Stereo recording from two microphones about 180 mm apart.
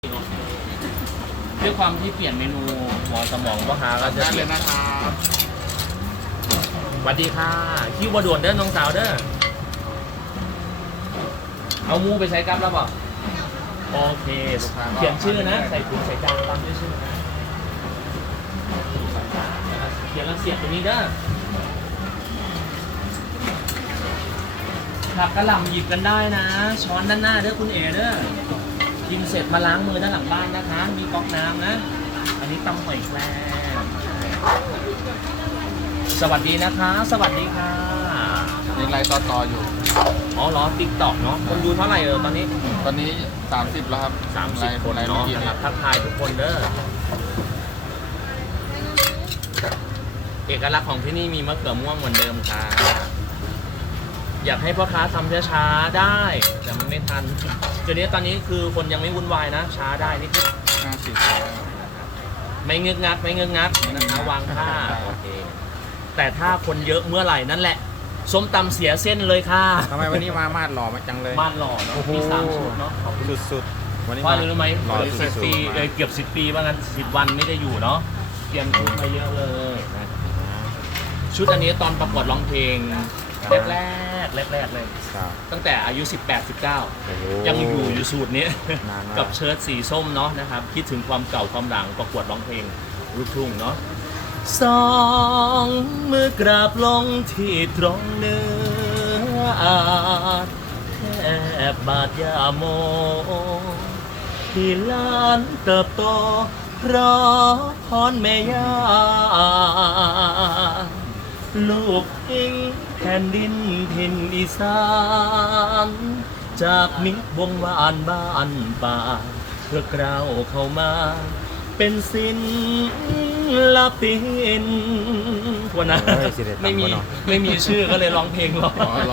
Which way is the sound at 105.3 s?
15° right (ahead or behind).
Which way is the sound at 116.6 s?
15° right (ahead or behind).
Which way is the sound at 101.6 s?
10° right (ahead or behind).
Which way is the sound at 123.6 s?
15° right (ahead or behind).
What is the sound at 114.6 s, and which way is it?
A man's voice, 15° right (ahead or behind).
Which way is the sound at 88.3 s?
10° right (ahead or behind).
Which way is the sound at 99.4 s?
15° right (ahead or behind).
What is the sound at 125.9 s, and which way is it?
A man's voice, 15° right (ahead or behind).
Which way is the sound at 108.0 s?
15° right (ahead or behind).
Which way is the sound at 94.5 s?
15° right (ahead or behind).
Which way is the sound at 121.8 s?
20° right (ahead or behind).